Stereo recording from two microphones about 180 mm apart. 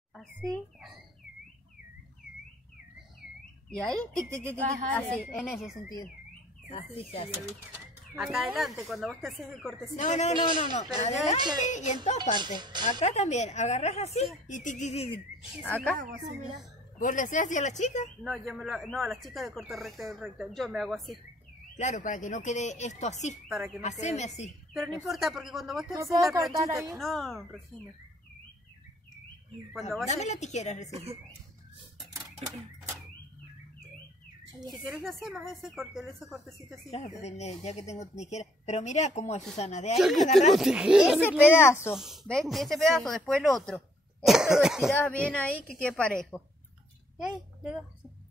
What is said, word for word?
Así. Y ahí, tic, tic, tic, tic, ajá, así, en ese sentido. Sí, así sí, se hace. Sí, acá adelante, cuando vos te haces el cortecito. No, no, no, no, no. Pero adelante que... y en todas partes. Acá también, agarrás así sí. y tic, tic, tic. Sí, acá. Sí, hago así, mira. ¿Vos le haces así a la chica? No, yo me lo, no, a las chicas de corto recto del recto. Yo me hago así. Claro, para que no quede esto así. Para que no Haceme quede... así. Pero no importa, porque cuando vos te haces la planchita... Ahí? No, Regina. Cuando ah, vas dame a... la tijera, recién. Si querés le hacemos ese corte, ese cortecito así. Claro, que... ya que tengo tijera. Pero mira cómo es, Susana. De ahí agarrás ese pedazo. ¿Ves? Y ese pedazo, sí. Después el otro. Esto lo estirás bien ahí que quede parejo. Y ahí, le das.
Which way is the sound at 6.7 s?
35° left (ahead or behind).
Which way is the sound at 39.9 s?
Centre (ahead or behind).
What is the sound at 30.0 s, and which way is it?
Speech, 40° left (ahead or behind).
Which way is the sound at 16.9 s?
45° left (ahead or behind).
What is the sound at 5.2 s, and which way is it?
Speech, centre (ahead or behind).